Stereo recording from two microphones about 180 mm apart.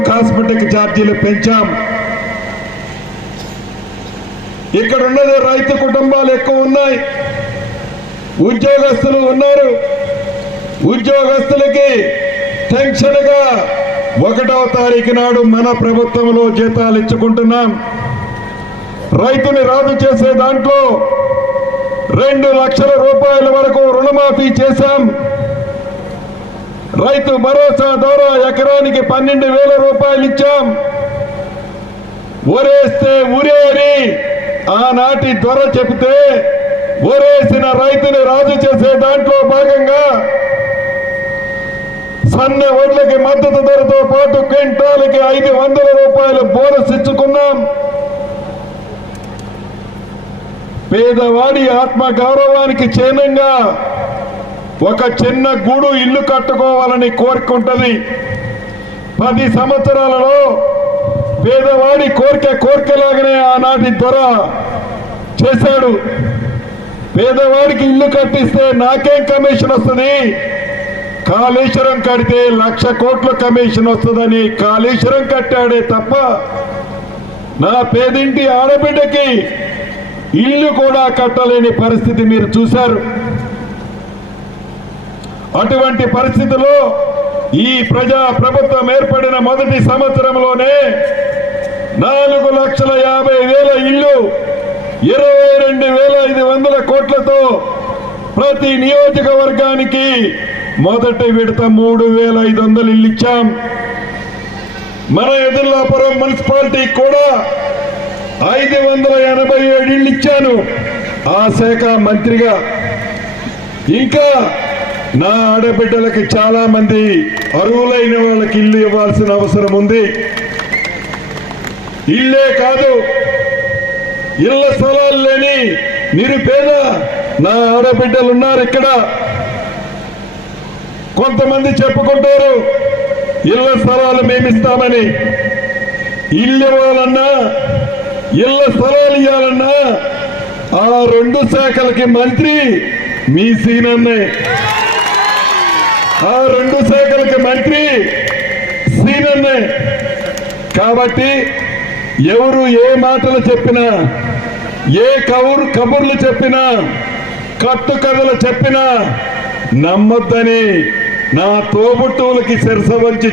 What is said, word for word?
Cosmetic ఛార్జీలు పెంచాం. ఇక్కడ ఉన్నది రైతు కుటుంబాలు ఎక్కువ ఉన్నాయి, ఉద్యోగస్తులు ఉన్నారు. ఉద్యోగస్తులకి టెన్షన్ గా ఒకటవ తారీఖు నాడు మన ప్రభుత్వంలో జీతాలు ఇచ్చుకుంటున్నాం. రైతుని రాజు చేసే దాంట్లో రెండు లక్షల రూపాయల వరకు రుణమాఫీ చేశాం. రైతు భరోసా ద్వారా ఎకరానికి పన్నెండు వేల రూపాయలు ఇచ్చాం. ఒరేస్తే ఉరే అని ఆనాటి దొర చెబితే ఒరేసిన రైతుని రాజు చేసే దాంట్లో భాగంగా సన్న వడ్లకి మద్దతు ధరతో పాటు క్వింటాలకి ఐదు వందల రూపాయలు బోనస్ ఇచ్చుకున్నాం. పేదవాడి ఆత్మ గౌరవానికి చిహ్నంగా ఒక చిన్న గూడు ఇల్లు కట్టుకోవాలని కోరుకుంటది. పది సంవత్సరాలలో పేదవాడి కోరిక కోరికలాగానే ఆనాటి దొర చేశాడు. పేదవాడికి ఇల్లు కట్టిస్తే నాకేం కమిషన్ వస్తుంది, కాళేశ్వరం కడితే లక్ష కోట్ల కమిషన్ వస్తుందని కాళేశ్వరం కట్టాడే తప్ప నా పేదింటి ఆడబిడ్డకి ఇల్లు కూడా కట్టలేని పరిస్థితి మీరు చూశారు. అటువంటి పరిస్థితిలో ఈ ప్రజా ప్రభుత్వం ఏర్పడిన మొదటి సంవత్సరంలోనే నాలుగు లక్షల యాభై వేల ఇల్లు ఇరవై రెండు వేల ఐదు వందల కోట్లతో ప్రతి నియోజకవర్గానికి మొదటి విడత మూడు వేల ఐదు వందలు ఇల్లు ఇచ్చాం. మన ఎదుర్లాపురం మున్సిపాలిటీ కూడా ఐదు వందల ఎనభై ఏడు ఇళ్ళు ఇచ్చాను ఆ శాఖ మంత్రిగా. ఇంకా నా ఆడబిడ్డలకి చాలా మంది అర్హులైన వాళ్ళకి ఇల్లు ఇవ్వాల్సిన అవసరం ఉంది. ఇల్లే కాదు, ఇళ్ల స్థలాలు లేని నిరుపేద నా ఆడబిడ్డలు ఉన్నారు ఇక్కడ. కొంతమంది చెప్పుకుంటారు ఇళ్ల స్థలాలు మేమిస్తామని. ఇల్లు ఇవ్వాలన్నా ఇళ్ల స్థలాలు ఇవ్వాలన్నా ఆ రెండు శాఖలకి మంత్రి మీ సీనన్నే. ఆ రెండు శాఖలకి మంత్రి సీనన్నే. కాబట్టి ఎవరు ఏ మాటలు చెప్పినా, ఏ కబుర్ కబుర్లు చెప్పినా, కట్టు కథలు చెప్పినా నమ్మొద్దని నా తోబుట్టువులకి శిరస వంచి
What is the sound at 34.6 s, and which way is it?
A man's voice, 30° left (ahead or behind).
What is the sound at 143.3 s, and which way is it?
A man's voice, 55° left (ahead or behind).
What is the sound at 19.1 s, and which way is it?
A man's voice, 30° left (ahead or behind).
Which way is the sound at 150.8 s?
55° left (ahead or behind).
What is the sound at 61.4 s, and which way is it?
A man's voice, 35° left (ahead or behind).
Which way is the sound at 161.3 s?
55° left (ahead or behind).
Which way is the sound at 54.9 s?
35° left (ahead or behind).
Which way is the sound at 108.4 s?
55° left (ahead or behind).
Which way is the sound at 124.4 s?
60° left (ahead or behind).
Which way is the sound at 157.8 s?
55° left (ahead or behind).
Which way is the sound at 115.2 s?
55° left (ahead or behind).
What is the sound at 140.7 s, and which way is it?
Music, 60° left (ahead or behind).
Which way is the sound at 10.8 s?
35° left (ahead or behind).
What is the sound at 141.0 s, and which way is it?
A man's voice, 60° left (ahead or behind).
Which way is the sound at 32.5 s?
30° left (ahead or behind).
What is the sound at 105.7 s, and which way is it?
A man's voice, 35° left (ahead or behind).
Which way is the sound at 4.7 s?
60° left (ahead or behind).